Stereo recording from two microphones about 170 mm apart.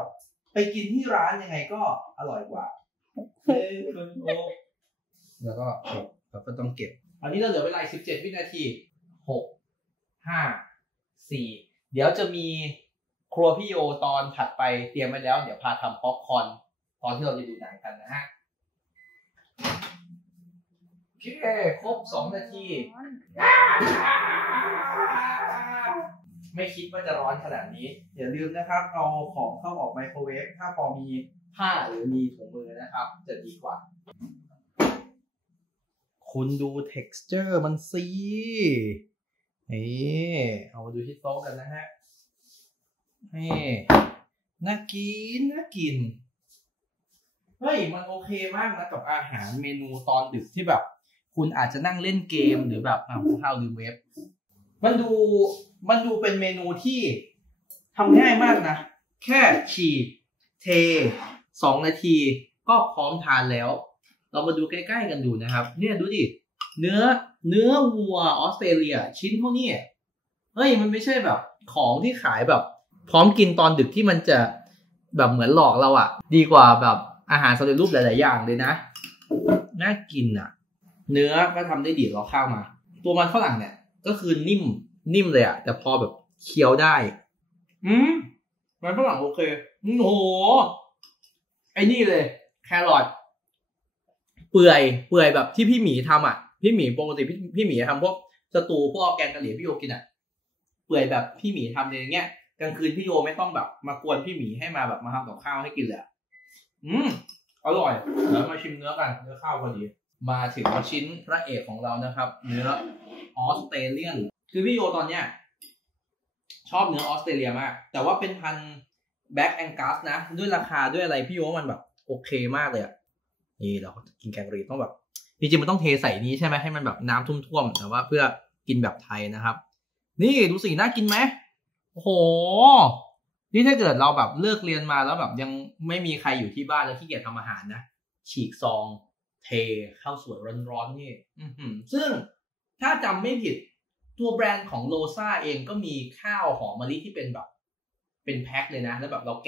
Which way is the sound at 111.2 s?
10° right (ahead or behind).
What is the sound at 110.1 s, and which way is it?
Speech, centre (ahead or behind).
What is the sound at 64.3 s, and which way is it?
Speech, 5° right (ahead or behind).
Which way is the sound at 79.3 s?
20° left (ahead or behind).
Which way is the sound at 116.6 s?
Centre (ahead or behind).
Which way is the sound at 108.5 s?
10° right (ahead or behind).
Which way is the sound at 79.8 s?
5° right (ahead or behind).